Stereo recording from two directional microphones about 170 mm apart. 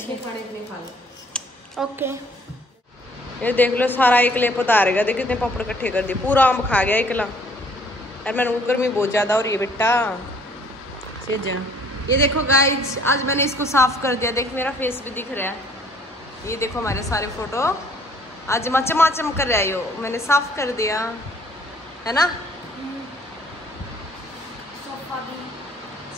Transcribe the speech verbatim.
Okay ये देख लो सारा एकले पता रहेगा। देख कितने पापड़ इकट्ठे कर दिए, पूरा आम खा गया एकला। यार मैंने गर्मी बहुत ज्यादा हो रही है बेटा से जा। ये देखो गाइज आज मैंने इसको साफ कर दिया। देख मेरा फेस भी दिख रहा है। ये देखो हमारे सारे फोटो आज चमाचम कर रहा है। यो मैंने साफ कर दिया है ना।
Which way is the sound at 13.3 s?
15° left (ahead or behind).